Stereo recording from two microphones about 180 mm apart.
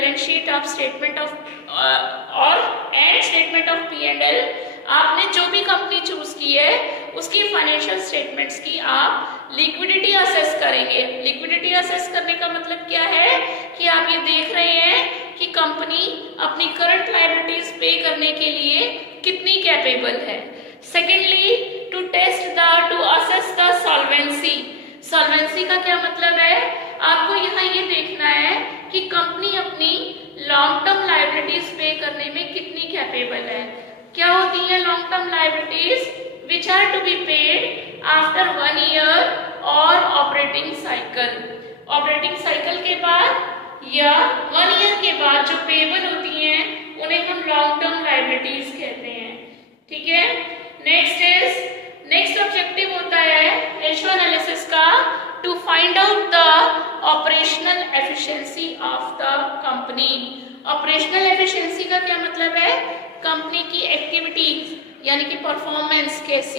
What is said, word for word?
Balance sheet of statement of और and statement of P and L, आपने जो भी कंपनी चूज की है उसकी फाइनेंशियल स्टेटमेंट्स की आप लिक्विडिटी असेस करेंगे। लिक्विडिटी असेस करने का मतलब क्या है कि आप ये देख रहे हैं कि कंपनी अपनी करंट लायबिलिटीज पे करने के लिए कितनी कैपेबल है। Secondly, to test the two assess the solvency. Solvency का क्या मतलब है, आपको यहाँ ये देखना है कि कंपनी अपनी लॉन्ग टर्म लायबिलिटीज पे करने में कितनी कैपेबल है। क्या होती है long term liabilities? Which are to be paid after one year और ऑपरेटिंग साइकिल। ऑपरेटिंग साइकिल के बाद या वन ईयर के बाद जो पेबल होती हैं उन्हें हम लॉन्ग टर्म लायबिलिटीज कहते हैं। ठीक है, नेक्स्ट इज नेक्स्ट ऑब्जेक्टिव होता है रेशियो एनालिसिस का, to find out the operational efficiency of the company. Operational efficiency का क्या मतलब है? कंपनी की एक्टिविटीज यानी कि परफॉर्मेंस कैसी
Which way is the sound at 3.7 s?
25° left (ahead or behind).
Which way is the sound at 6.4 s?
15° left (ahead or behind).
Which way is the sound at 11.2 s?
15° left (ahead or behind).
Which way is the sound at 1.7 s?
15° left (ahead or behind).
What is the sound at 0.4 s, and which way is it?
A woman's voice, 15° left (ahead or behind).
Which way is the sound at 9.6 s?
15° left (ahead or behind).